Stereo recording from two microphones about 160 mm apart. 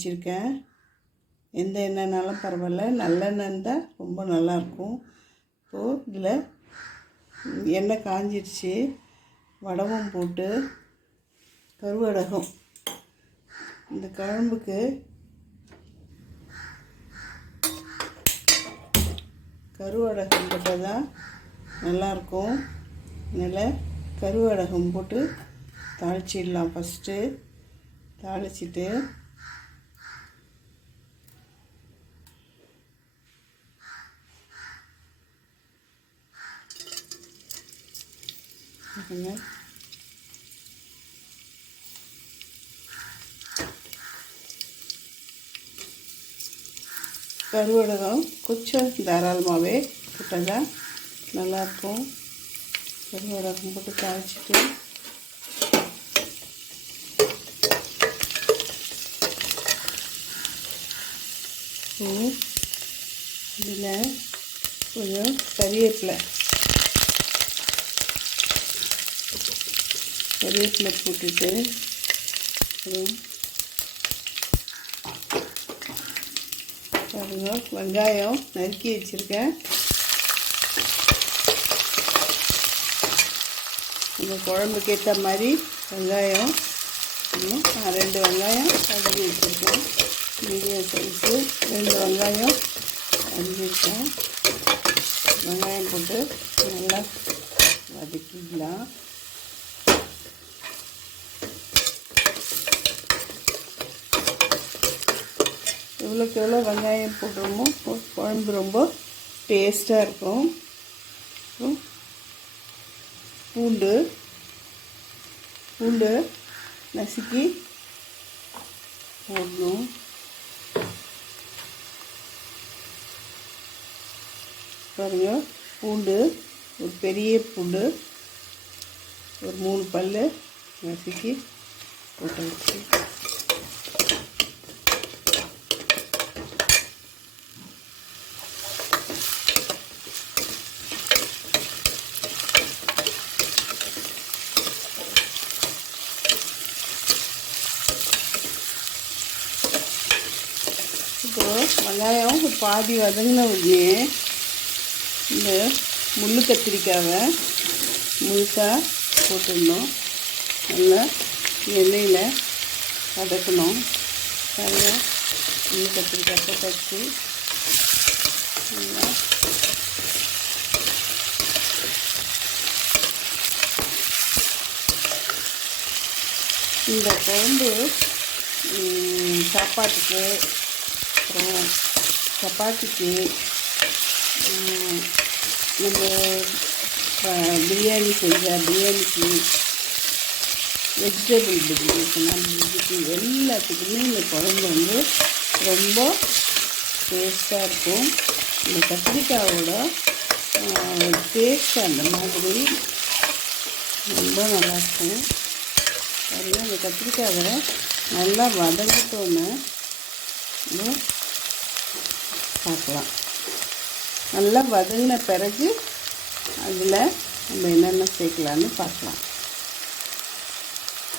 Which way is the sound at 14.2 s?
Centre (ahead or behind).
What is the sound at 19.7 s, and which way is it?
Speech, centre (ahead or behind).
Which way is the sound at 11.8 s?
20° right (ahead or behind).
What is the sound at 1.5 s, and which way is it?
Speech, centre (ahead or behind).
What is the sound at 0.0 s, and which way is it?
Speech, 5° right (ahead or behind).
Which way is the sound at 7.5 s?
Centre (ahead or behind).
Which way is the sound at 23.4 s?
Centre (ahead or behind).